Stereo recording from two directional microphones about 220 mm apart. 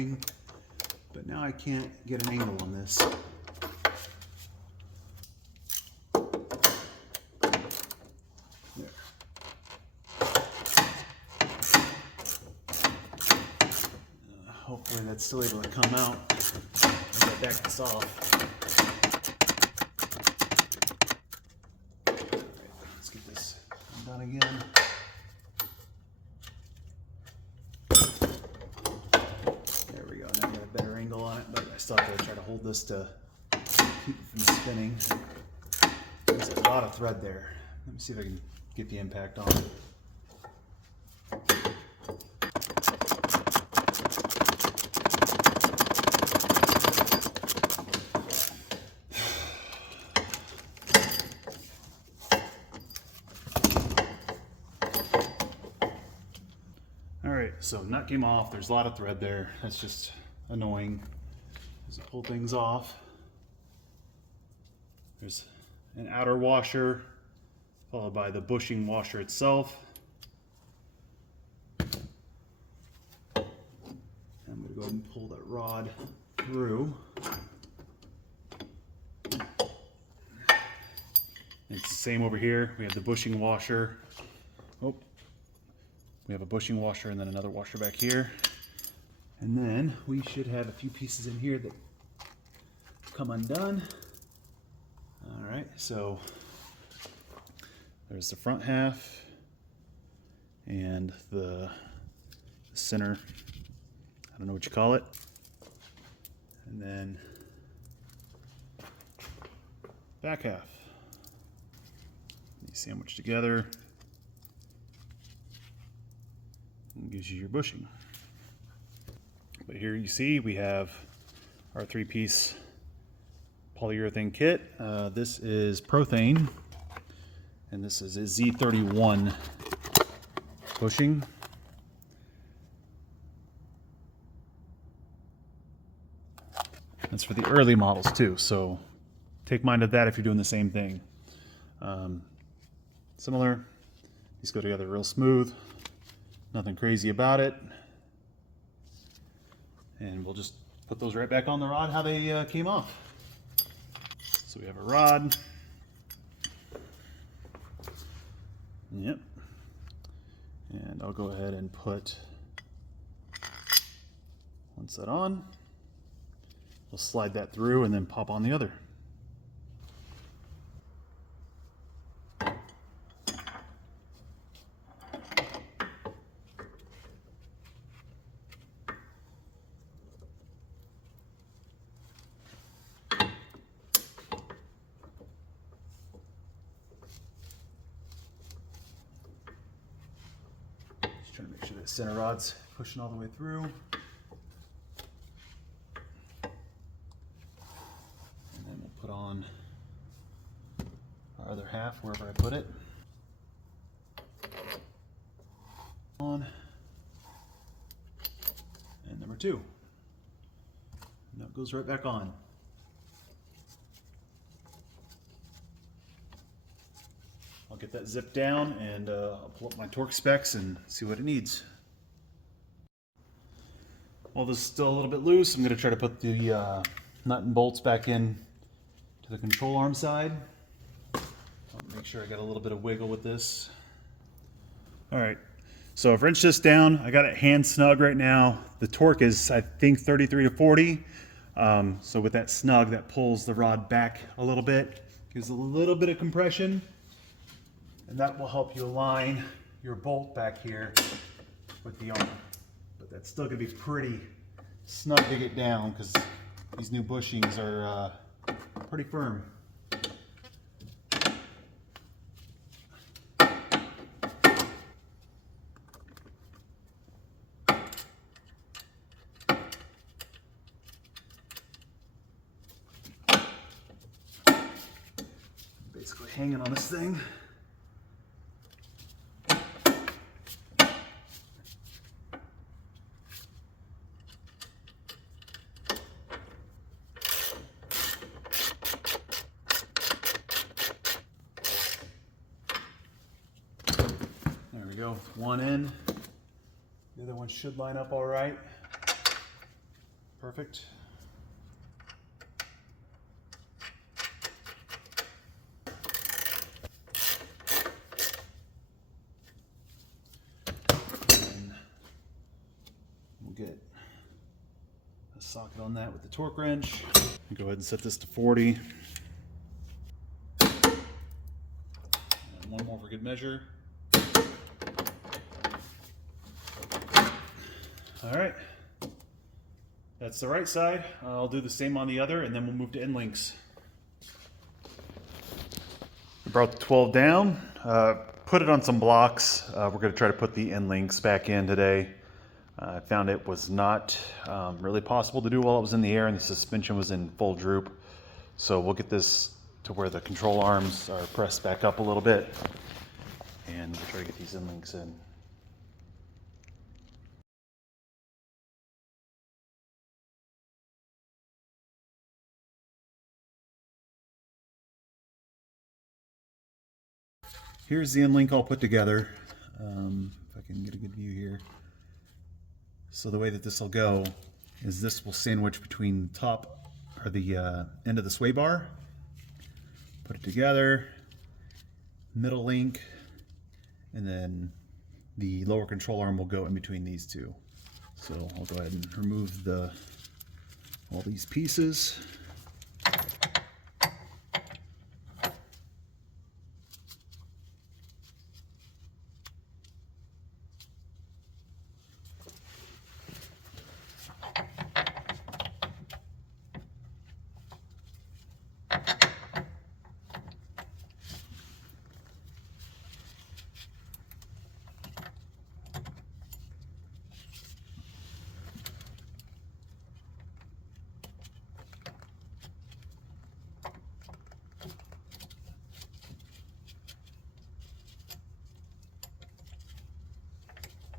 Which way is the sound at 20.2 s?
10° right (ahead or behind).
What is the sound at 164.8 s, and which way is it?
Speech, 20° right (ahead or behind).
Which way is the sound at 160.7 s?
20° right (ahead or behind).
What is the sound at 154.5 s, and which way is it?
Keys jangling, 55° right (ahead or behind).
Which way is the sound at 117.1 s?
45° right (ahead or behind).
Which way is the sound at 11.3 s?
10° right (ahead or behind).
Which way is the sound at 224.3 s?
50° right (ahead or behind).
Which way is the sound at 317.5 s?
60° right (ahead or behind).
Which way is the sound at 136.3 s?
5° right (ahead or behind).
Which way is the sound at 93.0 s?
25° right (ahead or behind).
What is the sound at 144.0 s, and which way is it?
Speech, 15° right (ahead or behind).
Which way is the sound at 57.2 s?
55° right (ahead or behind).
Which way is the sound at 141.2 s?
25° right (ahead or behind).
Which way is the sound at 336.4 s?
10° right (ahead or behind).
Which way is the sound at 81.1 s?
15° right (ahead or behind).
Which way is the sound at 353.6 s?
Centre (ahead or behind).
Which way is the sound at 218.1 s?
30° right (ahead or behind).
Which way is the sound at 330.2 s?
35° right (ahead or behind).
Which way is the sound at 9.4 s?
10° right (ahead or behind).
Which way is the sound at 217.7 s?
25° right (ahead or behind).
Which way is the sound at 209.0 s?
25° right (ahead or behind).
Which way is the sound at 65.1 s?
35° right (ahead or behind).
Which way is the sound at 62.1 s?
15° right (ahead or behind).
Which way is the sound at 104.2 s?
50° right (ahead or behind).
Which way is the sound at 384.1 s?
50° right (ahead or behind).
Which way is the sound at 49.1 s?
35° right (ahead or behind).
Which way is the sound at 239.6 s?
45° right (ahead or behind).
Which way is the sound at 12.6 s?
15° right (ahead or behind).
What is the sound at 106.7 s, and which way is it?
Speech, 35° right (ahead or behind).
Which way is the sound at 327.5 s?
30° right (ahead or behind).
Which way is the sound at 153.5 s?
25° right (ahead or behind).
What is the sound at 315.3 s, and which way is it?
Speech, 30° right (ahead or behind).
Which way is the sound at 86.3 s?
45° right (ahead or behind).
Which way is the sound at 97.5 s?
55° right (ahead or behind).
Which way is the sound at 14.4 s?
20° right (ahead or behind).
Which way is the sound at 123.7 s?
10° right (ahead or behind).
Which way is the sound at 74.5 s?
30° right (ahead or behind).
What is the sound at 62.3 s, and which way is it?
Speech, 25° right (ahead or behind).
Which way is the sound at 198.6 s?
25° right (ahead or behind).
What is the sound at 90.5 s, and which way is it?
Speech, 25° right (ahead or behind).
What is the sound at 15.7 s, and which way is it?
Speech, 30° right (ahead or behind).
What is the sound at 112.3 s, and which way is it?
Speech, 40° right (ahead or behind).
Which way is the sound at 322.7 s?
35° right (ahead or behind).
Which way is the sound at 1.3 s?
25° right (ahead or behind).